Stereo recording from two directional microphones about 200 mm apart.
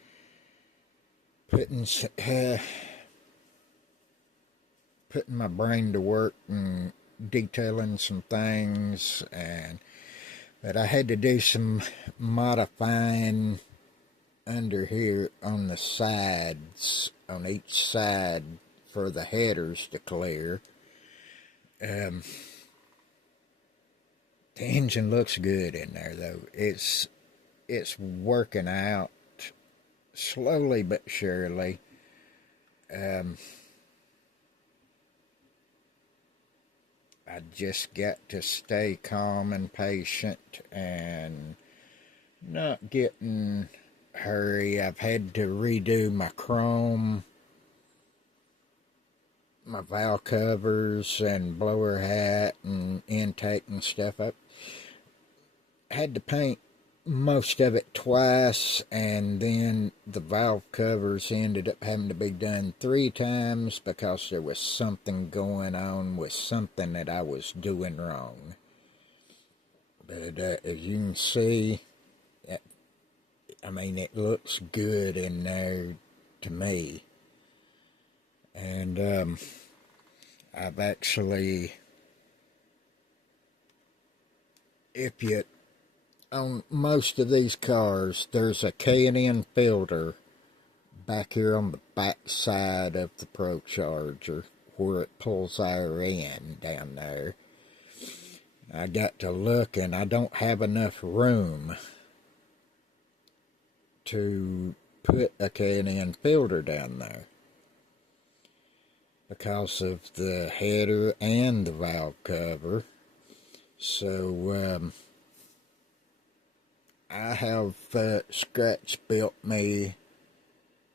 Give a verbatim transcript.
putting uh, putting my brain to work and detailing some things, and but I had to do some modifying under here on the sides, on each side, for the headers to clear. Um, the engine looks good in there though. It's it's working out slowly but surely. Um, I just got to stay calm and patient and not get in a hurry. I've had to redo my chrome, my valve covers and blower hat and intake and stuff up. I had to paint most of it twice, and then the valve covers ended up having to be done three times because there was something going on with something that I was doing wrong. But uh, as you can see, I mean, it looks good in there to me. And um, I've actually, if you, on most of these cars, there's a K and N filter back here on the back side of the ProCharger where it pulls air in down there. I got to look, and I don't have enough room to put a K and N filter down there because of the header and the valve cover. So um, I have uh, scratch built me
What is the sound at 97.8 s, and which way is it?
Dog, 25° left (ahead or behind).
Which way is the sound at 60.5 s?
30° left (ahead or behind).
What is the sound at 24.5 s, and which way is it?
Speech, 55° left (ahead or behind).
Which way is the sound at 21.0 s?
35° left (ahead or behind).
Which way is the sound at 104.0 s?
30° left (ahead or behind).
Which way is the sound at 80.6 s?
55° left (ahead or behind).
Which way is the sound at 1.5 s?
35° left (ahead or behind).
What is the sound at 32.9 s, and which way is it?
Speech, 45° left (ahead or behind).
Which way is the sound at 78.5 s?
25° left (ahead or behind).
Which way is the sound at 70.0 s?
25° left (ahead or behind).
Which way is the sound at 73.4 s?
25° left (ahead or behind).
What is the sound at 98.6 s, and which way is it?
Speech, 30° left (ahead or behind).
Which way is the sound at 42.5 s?
40° left (ahead or behind).